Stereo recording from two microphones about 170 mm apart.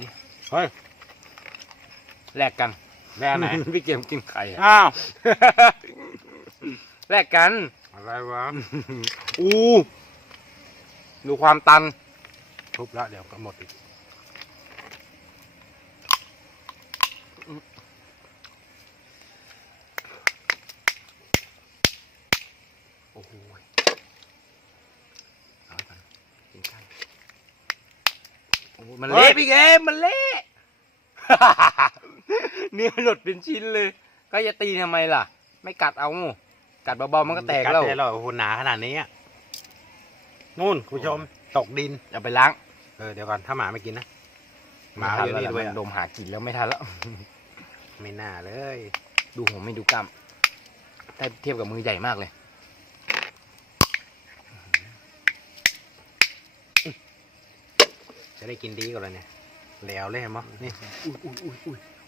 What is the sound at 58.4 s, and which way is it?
Speech, 5° right (ahead or behind).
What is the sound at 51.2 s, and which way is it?
Speech, 25° left (ahead or behind).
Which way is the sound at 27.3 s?
5° right (ahead or behind).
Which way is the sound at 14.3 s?
5° right (ahead or behind).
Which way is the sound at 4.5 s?
10° right (ahead or behind).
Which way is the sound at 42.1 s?
15° left (ahead or behind).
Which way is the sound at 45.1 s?
15° left (ahead or behind).